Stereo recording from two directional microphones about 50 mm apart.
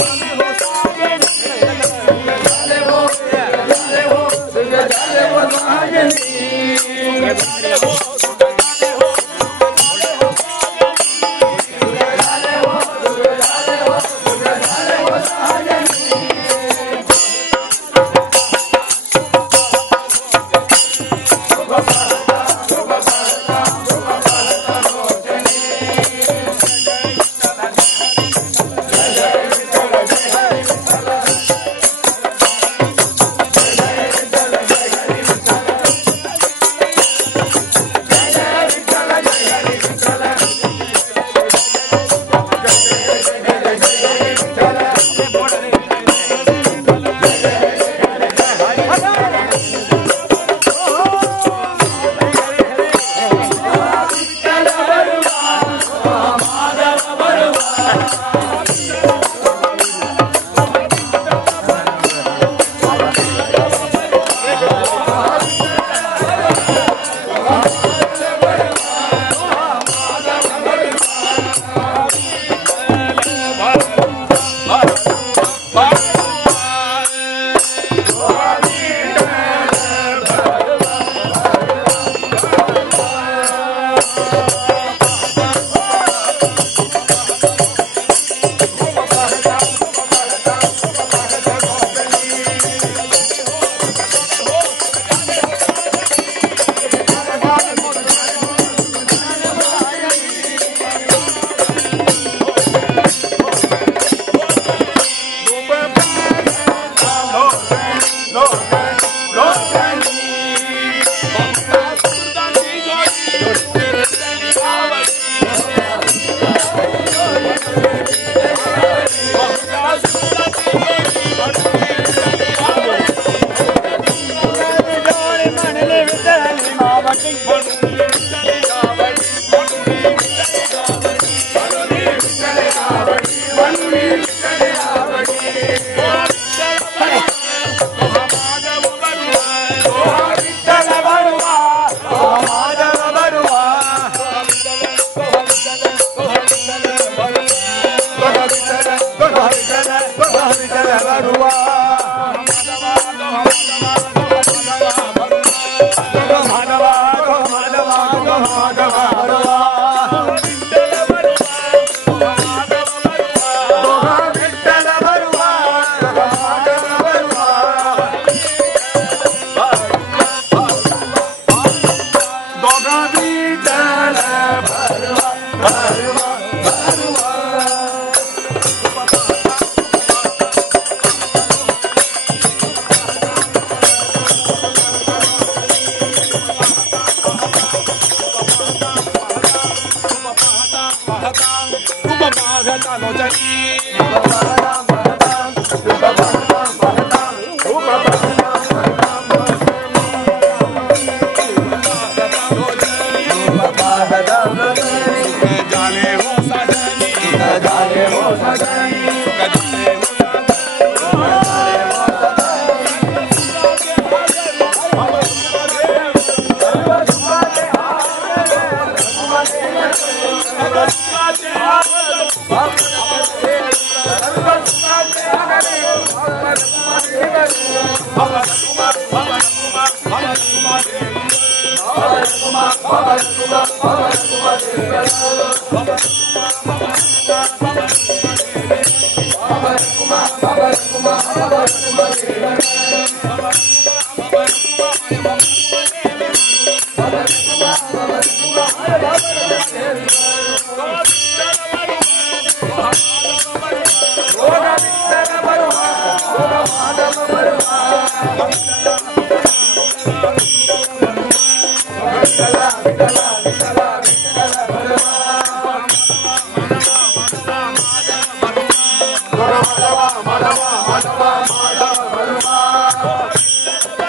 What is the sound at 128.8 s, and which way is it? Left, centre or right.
Music, centre.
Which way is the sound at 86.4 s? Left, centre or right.
Centre.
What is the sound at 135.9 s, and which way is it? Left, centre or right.
Music, centre.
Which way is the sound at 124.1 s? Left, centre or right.
Left.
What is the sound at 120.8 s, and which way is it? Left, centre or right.
Music, left.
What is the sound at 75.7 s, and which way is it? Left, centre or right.
Music, left.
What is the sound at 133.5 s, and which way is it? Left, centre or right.
Music, centre.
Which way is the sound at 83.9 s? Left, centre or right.
Centre.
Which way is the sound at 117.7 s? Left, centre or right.
Left.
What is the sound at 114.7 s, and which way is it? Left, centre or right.
Music, centre.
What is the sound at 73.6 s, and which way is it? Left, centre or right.
Music, left.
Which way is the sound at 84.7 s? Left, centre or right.
Left.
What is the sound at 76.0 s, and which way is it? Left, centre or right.
Music, centre.